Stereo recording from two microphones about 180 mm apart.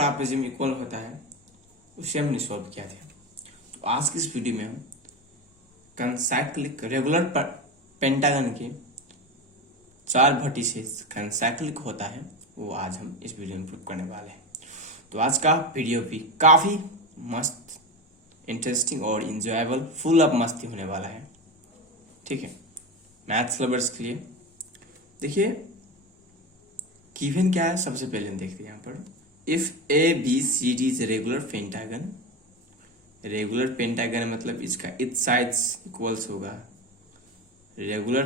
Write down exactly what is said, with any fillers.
Trapezium equal होता है उसे हमने सॉल्व किया था। तो आज की इस वीडियो में हम कंसाइक्लिक रेगुलर पेंटागन के चार वर्टिसेस कंसाइक्लिक होता है वो आज हम इस वीडियो में प्रूव करने वाले हैं। तो आज का वीडियो भी काफ़ी मस्त, इंटरेस्टिंग और इंजॉयबल, फुल ऑफ मस्ती होने वाला है। ठीक है, मैथ्स लवर्स के लिए देखिए गिवन क्या है सबसे पहले हम देखते हैं यहाँ पर। If A B C D is regular pentagon, regular pentagon मतलब इसका इच साइड्स इक्वल्स होगा रेगुलर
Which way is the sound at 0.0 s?
35° right (ahead or behind).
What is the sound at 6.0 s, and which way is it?
Speech, 45° right (ahead or behind).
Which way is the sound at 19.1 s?
40° right (ahead or behind).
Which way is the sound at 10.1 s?
40° right (ahead or behind).